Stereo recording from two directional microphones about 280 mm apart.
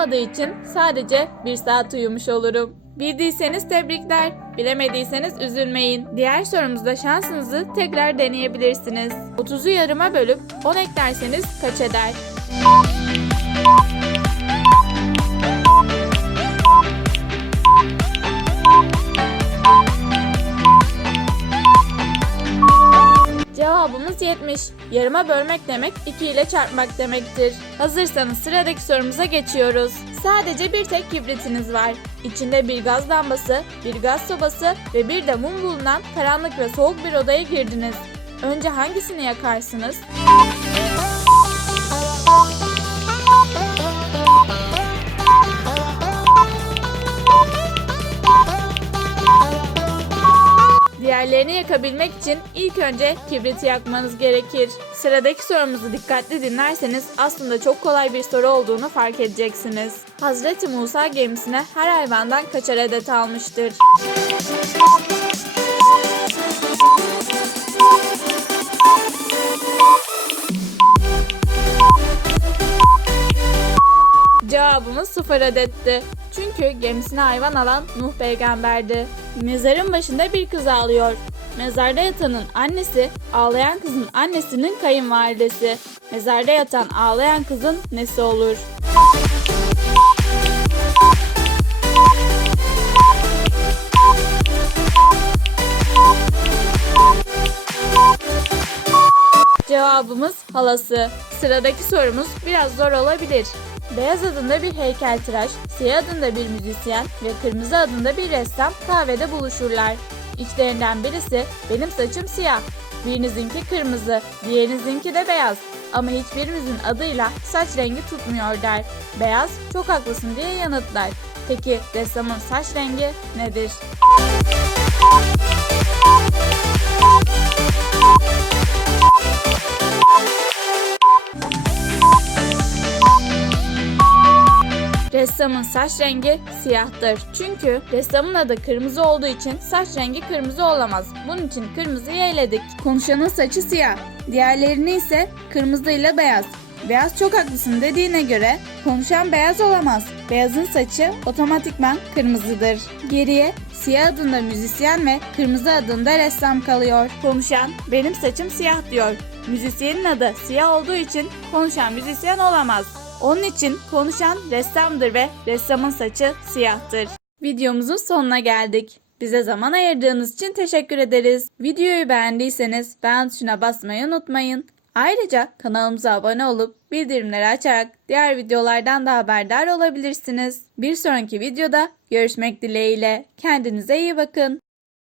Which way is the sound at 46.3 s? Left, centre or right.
Centre.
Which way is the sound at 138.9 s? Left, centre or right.
Right.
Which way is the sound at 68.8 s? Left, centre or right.
Centre.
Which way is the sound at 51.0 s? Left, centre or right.
Right.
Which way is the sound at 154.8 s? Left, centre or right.
Right.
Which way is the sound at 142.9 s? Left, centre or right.
Right.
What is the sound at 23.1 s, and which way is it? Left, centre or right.
Music, centre.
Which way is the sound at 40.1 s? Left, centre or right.
Centre.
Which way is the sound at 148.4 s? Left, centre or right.
Right.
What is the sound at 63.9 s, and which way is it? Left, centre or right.
Music, centre.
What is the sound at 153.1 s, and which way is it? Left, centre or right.
Speech, right.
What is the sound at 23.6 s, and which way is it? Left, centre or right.
Speech, centre.